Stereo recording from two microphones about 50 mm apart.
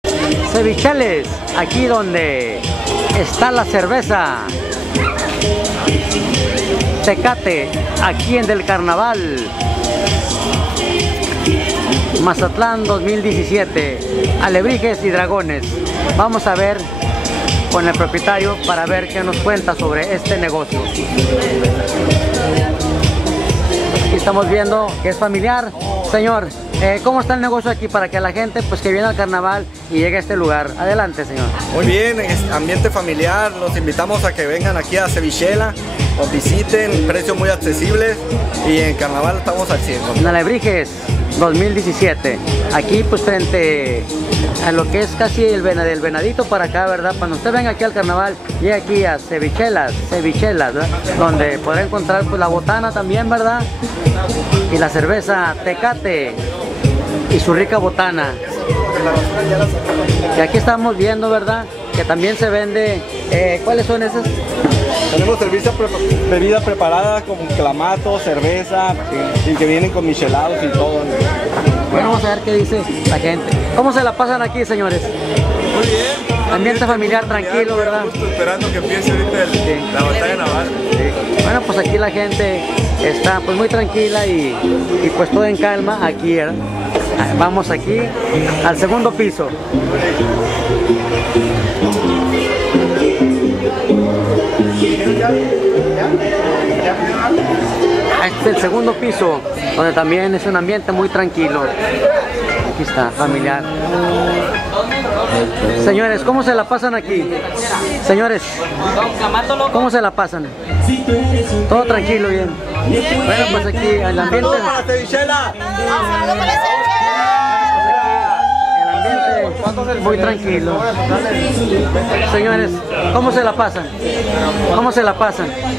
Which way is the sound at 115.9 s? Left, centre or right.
Centre.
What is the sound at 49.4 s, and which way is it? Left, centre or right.
Speech, centre.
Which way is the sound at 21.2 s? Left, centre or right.
Centre.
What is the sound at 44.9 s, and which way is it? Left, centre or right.
Speech, centre.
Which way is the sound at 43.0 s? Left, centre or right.
Left.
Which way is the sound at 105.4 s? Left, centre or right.
Centre.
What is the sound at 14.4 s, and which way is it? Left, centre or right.
Speech, centre.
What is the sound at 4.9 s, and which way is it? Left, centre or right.
Music, right.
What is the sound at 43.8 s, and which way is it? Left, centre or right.
Speech, left.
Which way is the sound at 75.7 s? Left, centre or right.
Centre.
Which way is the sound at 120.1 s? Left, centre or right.
Centre.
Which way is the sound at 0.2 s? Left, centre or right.
Centre.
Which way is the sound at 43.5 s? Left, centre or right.
Centre.